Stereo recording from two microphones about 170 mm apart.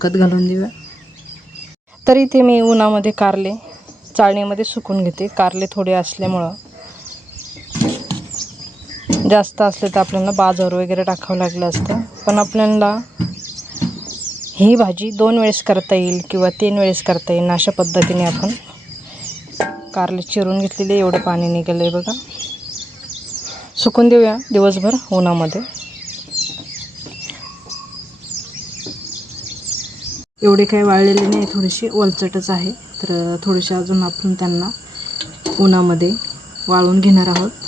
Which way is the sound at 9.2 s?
10° right (ahead or behind).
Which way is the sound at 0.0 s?
20° left (ahead or behind).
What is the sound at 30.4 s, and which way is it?
Speech, 15° right (ahead or behind).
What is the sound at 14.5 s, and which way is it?
Speech, 10° right (ahead or behind).